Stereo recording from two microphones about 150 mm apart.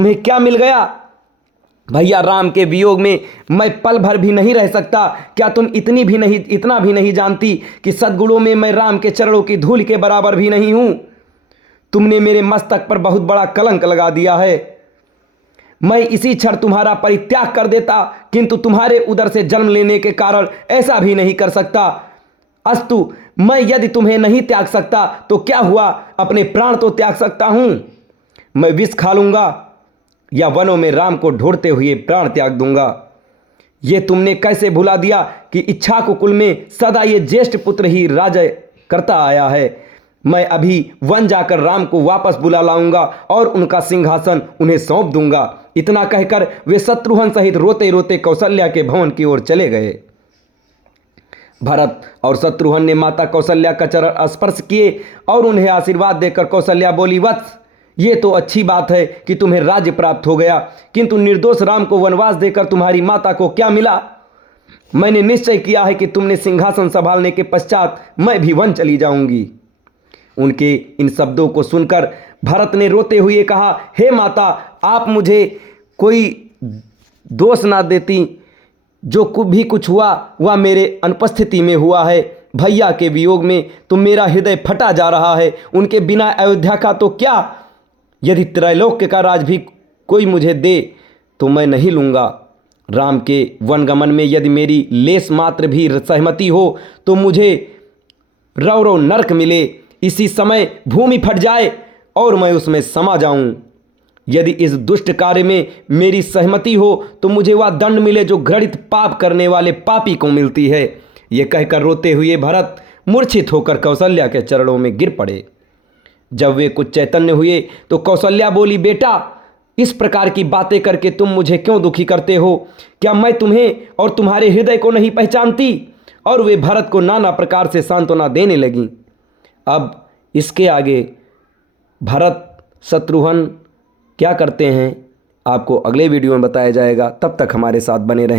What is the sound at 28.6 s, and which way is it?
Speech, 40° right (ahead or behind).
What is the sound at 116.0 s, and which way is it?
Speech, 40° right (ahead or behind).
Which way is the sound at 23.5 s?
40° right (ahead or behind).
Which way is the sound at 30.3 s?
40° right (ahead or behind).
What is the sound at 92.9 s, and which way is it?
A man's voice, 35° right (ahead or behind).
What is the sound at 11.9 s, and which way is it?
Speech, 35° right (ahead or behind).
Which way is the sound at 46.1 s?
40° right (ahead or behind).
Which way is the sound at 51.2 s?
40° right (ahead or behind).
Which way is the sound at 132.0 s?
40° right (ahead or behind).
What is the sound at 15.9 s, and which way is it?
Speech, 40° right (ahead or behind).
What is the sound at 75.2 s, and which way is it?
A man's voice, 25° right (ahead or behind).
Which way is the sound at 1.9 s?
35° right (ahead or behind).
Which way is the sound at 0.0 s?
40° right (ahead or behind).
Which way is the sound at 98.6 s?
35° right (ahead or behind).